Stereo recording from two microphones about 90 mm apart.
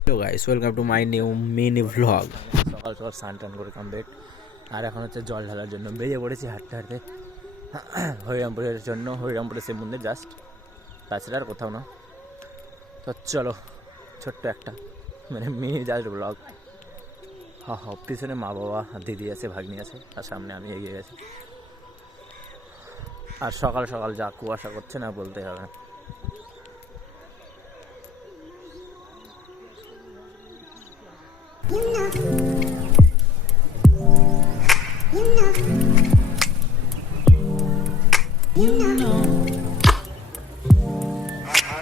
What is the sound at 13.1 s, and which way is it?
Speech, 35° right (ahead or behind).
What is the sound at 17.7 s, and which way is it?
Speech, 25° right (ahead or behind).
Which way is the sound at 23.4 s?
40° right (ahead or behind).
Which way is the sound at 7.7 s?
40° right (ahead or behind).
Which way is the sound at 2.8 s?
45° right (ahead or behind).